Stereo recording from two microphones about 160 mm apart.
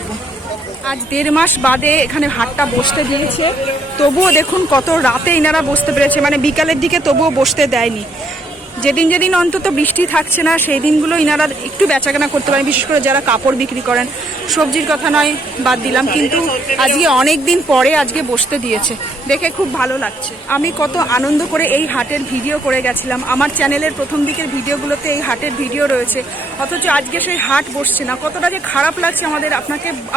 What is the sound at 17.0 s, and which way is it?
Speech, 5° right (ahead or behind).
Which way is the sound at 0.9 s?
5° left (ahead or behind).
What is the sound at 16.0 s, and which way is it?
Speech, 60° left (ahead or behind).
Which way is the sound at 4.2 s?
15° left (ahead or behind).